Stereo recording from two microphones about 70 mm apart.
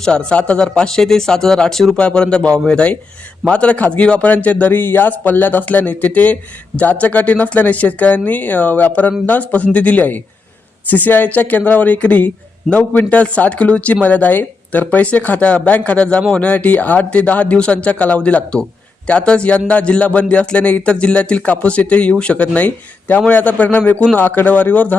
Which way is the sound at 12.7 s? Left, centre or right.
Centre.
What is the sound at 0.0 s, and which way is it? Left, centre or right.
Speech, centre.